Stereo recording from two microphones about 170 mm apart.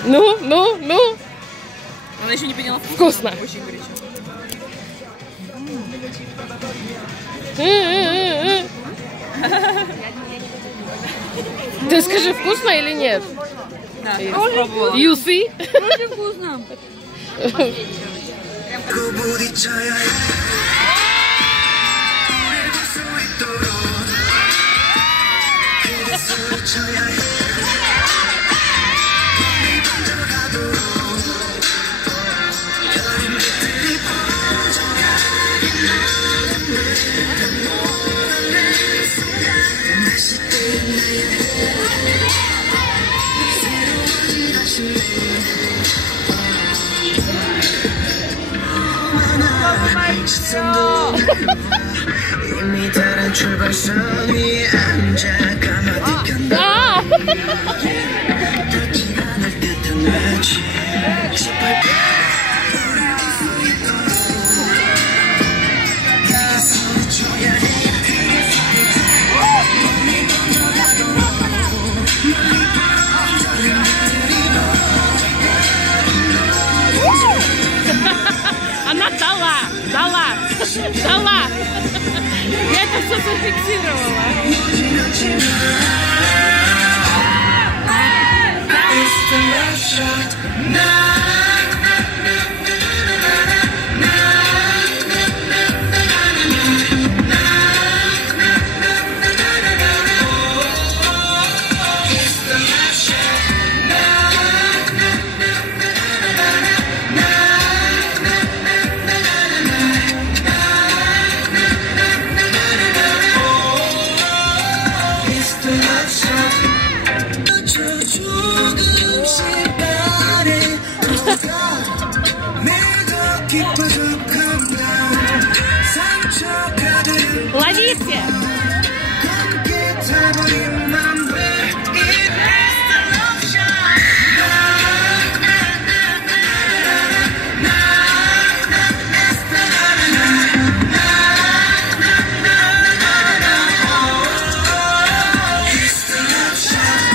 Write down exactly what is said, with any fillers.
Ну, ну, ну. Она еще не поняла вкус. Вкусно. Очень горячо. Ты скажи, вкусно или нет? Да, я попробовала. You see? Очень вкусно. Она дала, дала, дала. Я это все зафиксировала. Ловите!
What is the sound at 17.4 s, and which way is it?
Speech, centre (ahead or behind).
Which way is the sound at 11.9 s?
Centre (ahead or behind).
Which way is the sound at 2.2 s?
80° left.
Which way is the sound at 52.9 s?
5° right (ahead or behind).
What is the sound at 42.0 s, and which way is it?
Crowd, 25° left (ahead or behind).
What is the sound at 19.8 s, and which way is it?
Vehicle, 15° right (ahead or behind).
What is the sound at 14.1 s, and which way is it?
Speech, 90° left.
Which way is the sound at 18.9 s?
20° right (ahead or behind).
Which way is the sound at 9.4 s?
90° left.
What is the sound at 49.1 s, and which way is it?
Music, 20° left (ahead or behind).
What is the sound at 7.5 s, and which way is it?
Speech, centre (ahead or behind).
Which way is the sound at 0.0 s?
5° left (ahead or behind).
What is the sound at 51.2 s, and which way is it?
Speech, 15° right (ahead or behind).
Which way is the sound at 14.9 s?
5° left (ahead or behind).